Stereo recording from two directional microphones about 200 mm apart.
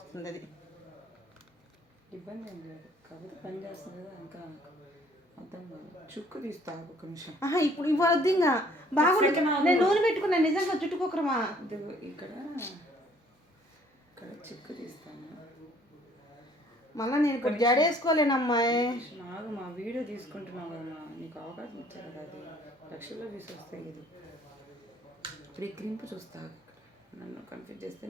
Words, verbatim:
వస్తుంది. ఇబ్బంది ఏం లేదు, కాకపోతే పని చేస్తుంది కదా ఇంకా అర్థం కాదు. చుక్కు తీస్తా ఒక నిమిషం. ఆహా ఇప్పుడు ఇవ్వద్దు, ఇంకా బాగుంటుంది. నేను నూనె పెట్టుకున్నా నిజంగా చుట్టుకోకరమా. ఇక్కడ ఇక్కడ చుక్కు తీస్తాను. మళ్ళీ నేను ఇప్పుడు జడేసుకోలేనమ్మాయి. నాకు మా వీడియో తీసుకుంటున్నావు కదా, నీకు అవకాశం ఇచ్చారు కదా, అది లక్షల్లో వ్యూస్ వస్తాయి. ఇది ఇప్పుడు ఈ క్రింపు చూస్తా, నన్ను కన్ఫ్యూజ్ చేస్తే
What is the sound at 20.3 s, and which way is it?
Speech, 5° right (ahead or behind).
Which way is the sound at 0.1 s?
15° left (ahead or behind).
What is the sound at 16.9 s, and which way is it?
A woman's voice, 15° left (ahead or behind).